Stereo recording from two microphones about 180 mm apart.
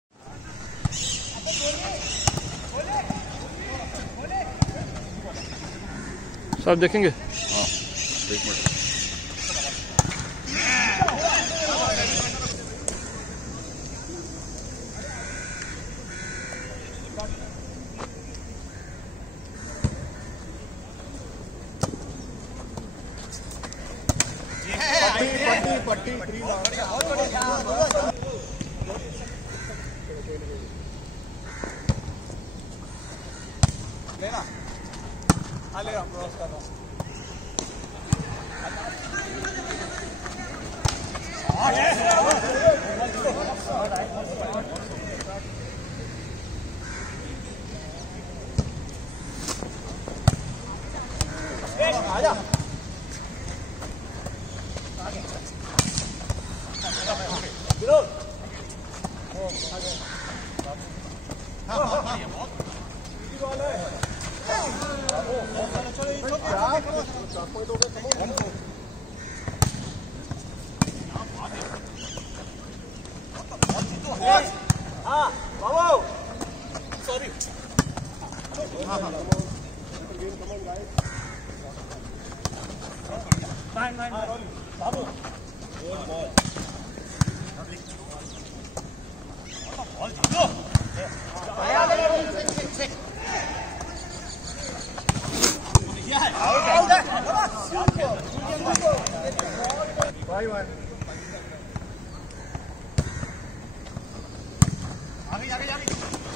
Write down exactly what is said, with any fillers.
साहब देखेंगे? हाँ, एक मिनट। पट्टी पट्टी लेना आ ले क्रॉस कर रहा हूँ। आजा Nine, nine, nine. Babu. Good ball. Ball, Jito. Out, out. Five, one. आगे, आगे, आगे.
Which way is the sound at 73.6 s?
10° left (ahead or behind).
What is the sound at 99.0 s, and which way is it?
Run, 30° left (ahead or behind).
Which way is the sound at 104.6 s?
10° right (ahead or behind).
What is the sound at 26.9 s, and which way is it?
Speech, 25° left (ahead or behind).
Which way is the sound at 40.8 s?
5° left (ahead or behind).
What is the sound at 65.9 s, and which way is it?
Clip-clop, 30° left (ahead or behind).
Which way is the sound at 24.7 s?
Centre (ahead or behind).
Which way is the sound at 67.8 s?
25° left (ahead or behind).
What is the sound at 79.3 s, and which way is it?
Basketball bounce, 5° right (ahead or behind).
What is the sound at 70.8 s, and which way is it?
Basketball bounce, 10° left (ahead or behind).